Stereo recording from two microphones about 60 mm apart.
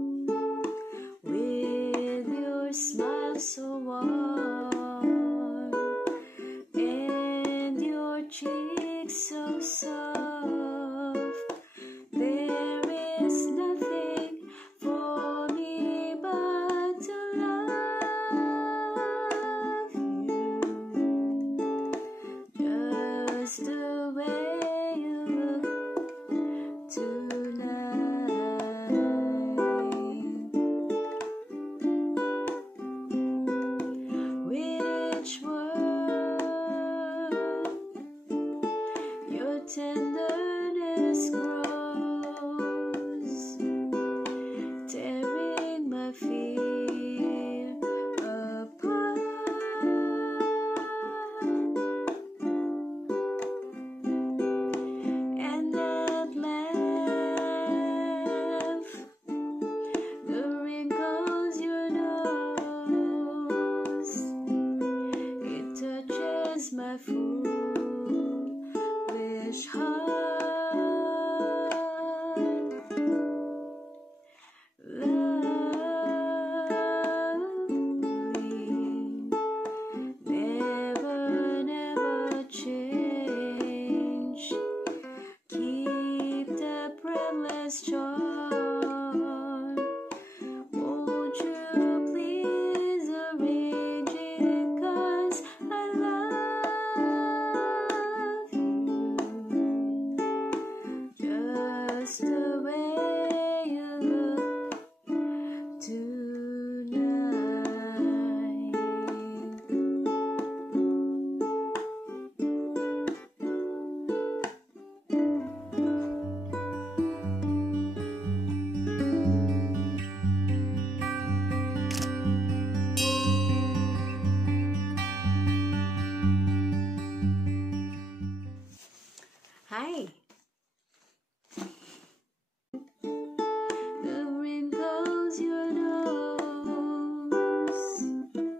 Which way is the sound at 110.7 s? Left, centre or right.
Left.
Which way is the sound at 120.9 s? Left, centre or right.
Centre.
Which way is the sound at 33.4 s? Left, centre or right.
Centre.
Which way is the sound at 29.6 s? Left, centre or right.
Left.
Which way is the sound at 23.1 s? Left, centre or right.
Left.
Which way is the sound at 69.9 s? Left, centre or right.
Left.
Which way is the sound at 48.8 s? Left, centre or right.
Left.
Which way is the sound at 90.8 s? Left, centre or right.
Left.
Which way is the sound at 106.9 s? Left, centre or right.
Left.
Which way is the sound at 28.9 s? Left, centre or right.
Left.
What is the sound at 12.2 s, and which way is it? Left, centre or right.
Music, left.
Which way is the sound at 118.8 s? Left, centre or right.
Centre.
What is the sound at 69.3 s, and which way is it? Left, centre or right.
Music, left.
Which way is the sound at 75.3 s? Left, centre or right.
Left.